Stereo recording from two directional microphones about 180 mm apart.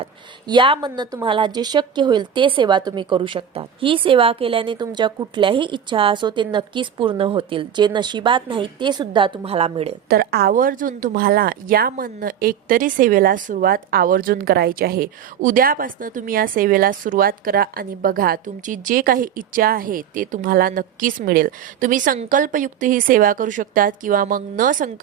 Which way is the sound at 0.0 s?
25° right (ahead or behind).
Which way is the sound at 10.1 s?
60° right (ahead or behind).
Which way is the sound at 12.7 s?
50° right (ahead or behind).